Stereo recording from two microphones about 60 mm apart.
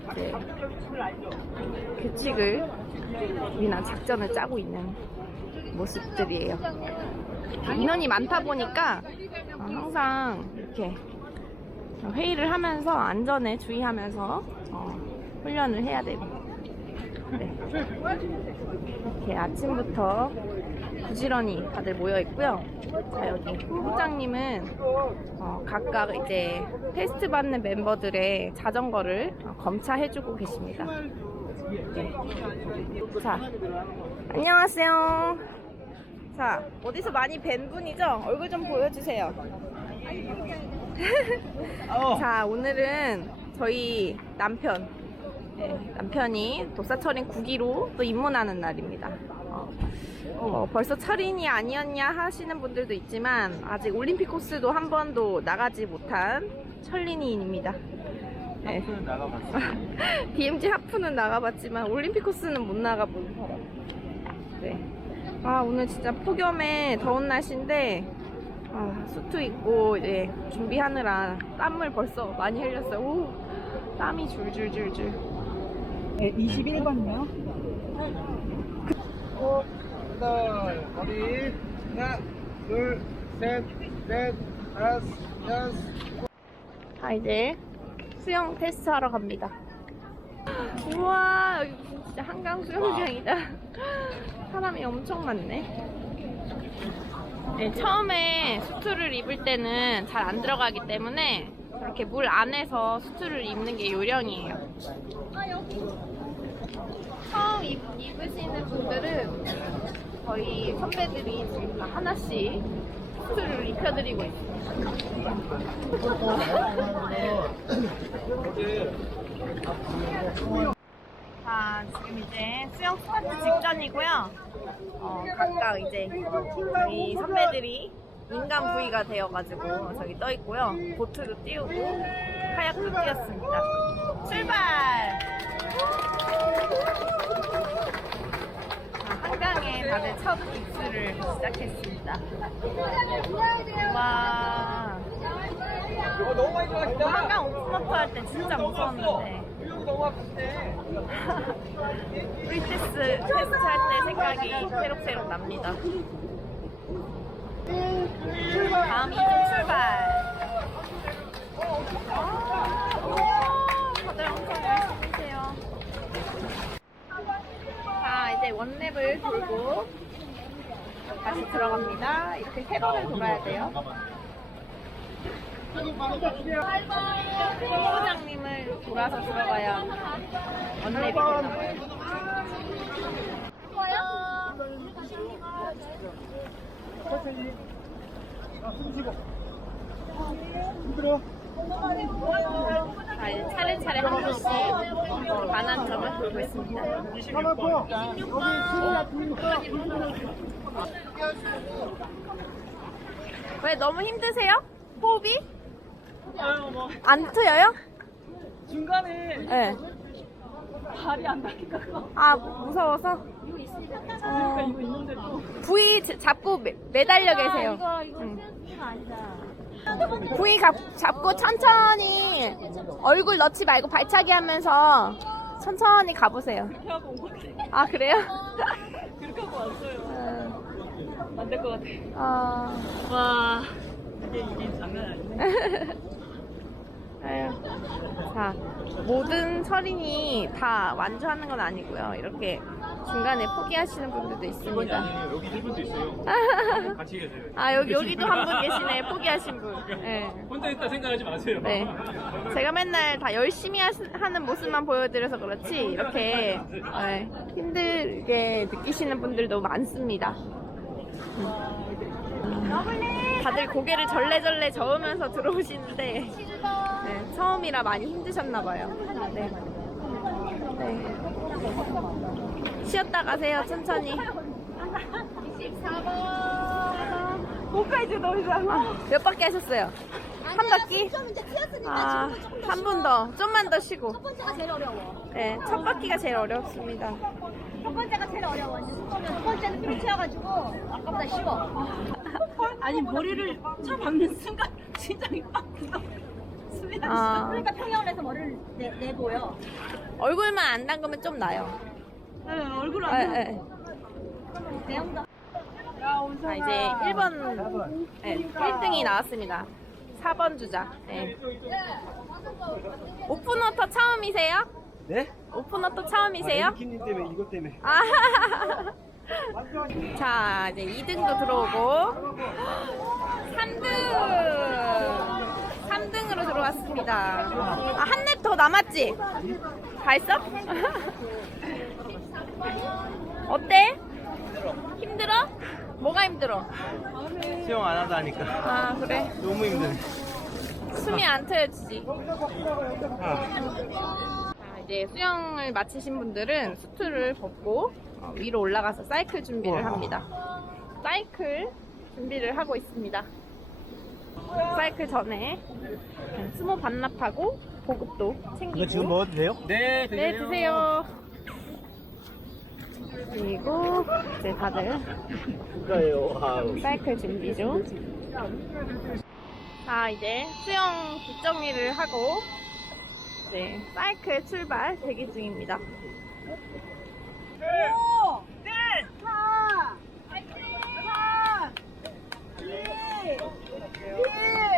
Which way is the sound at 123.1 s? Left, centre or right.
Centre.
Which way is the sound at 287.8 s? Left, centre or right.
Left.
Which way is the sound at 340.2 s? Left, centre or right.
Left.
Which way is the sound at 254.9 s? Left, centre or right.
Left.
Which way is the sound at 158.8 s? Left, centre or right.
Centre.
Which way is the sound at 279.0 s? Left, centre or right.
Left.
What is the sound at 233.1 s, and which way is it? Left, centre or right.
Speech, centre.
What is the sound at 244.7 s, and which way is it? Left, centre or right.
Speech, centre.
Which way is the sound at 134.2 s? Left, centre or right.
Centre.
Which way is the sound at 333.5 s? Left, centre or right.
Centre.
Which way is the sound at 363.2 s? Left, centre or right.
Left.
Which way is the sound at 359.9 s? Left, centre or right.
Right.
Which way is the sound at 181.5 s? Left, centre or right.
Centre.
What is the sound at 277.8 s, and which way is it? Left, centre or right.
A woman's voice, centre.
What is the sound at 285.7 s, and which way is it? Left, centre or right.
A woman's voice, centre.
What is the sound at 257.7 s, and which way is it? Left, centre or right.
Speech, left.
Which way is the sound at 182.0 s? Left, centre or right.
Centre.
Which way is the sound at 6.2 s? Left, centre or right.
Left.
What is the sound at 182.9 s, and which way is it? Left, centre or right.
Chatter, left.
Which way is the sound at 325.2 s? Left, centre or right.
Left.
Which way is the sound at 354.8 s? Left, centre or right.
Centre.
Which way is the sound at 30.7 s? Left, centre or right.
Centre.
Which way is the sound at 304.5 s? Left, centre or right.
Centre.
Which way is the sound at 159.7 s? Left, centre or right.
Centre.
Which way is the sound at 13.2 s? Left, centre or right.
Left.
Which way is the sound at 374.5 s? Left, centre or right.
Left.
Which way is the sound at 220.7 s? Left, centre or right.
Left.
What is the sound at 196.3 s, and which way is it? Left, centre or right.
Speech, centre.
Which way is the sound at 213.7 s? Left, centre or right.
Left.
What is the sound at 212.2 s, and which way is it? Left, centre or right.
Speech, left.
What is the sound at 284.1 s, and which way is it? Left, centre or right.
Speech, left.